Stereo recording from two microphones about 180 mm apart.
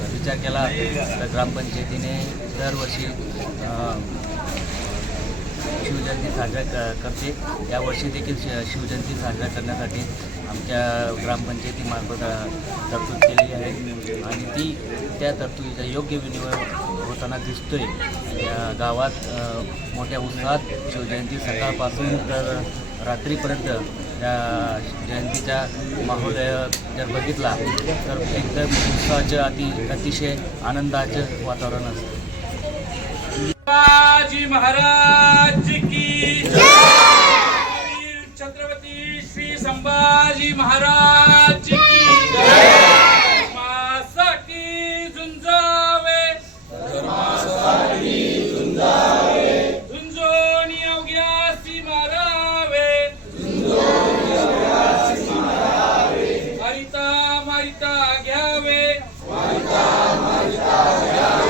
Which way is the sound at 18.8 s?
5° right (ahead or behind).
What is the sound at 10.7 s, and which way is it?
Speech, 5° right (ahead or behind).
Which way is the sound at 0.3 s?
5° right (ahead or behind).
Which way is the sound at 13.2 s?
60° right (ahead or behind).